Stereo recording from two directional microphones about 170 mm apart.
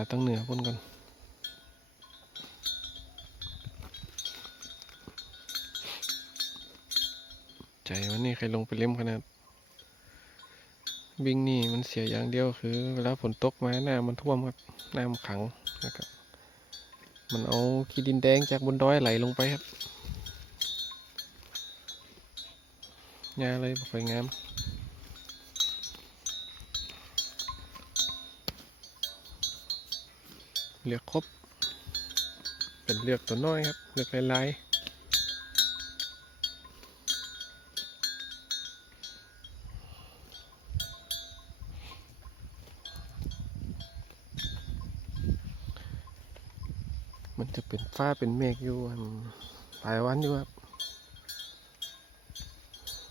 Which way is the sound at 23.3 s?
10° right (ahead or behind).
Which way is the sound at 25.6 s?
Centre (ahead or behind).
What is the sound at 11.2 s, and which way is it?
Cutlery, centre (ahead or behind).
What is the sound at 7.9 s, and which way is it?
Cutlery, 5° right (ahead or behind).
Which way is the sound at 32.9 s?
10° left (ahead or behind).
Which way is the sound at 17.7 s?
25° right (ahead or behind).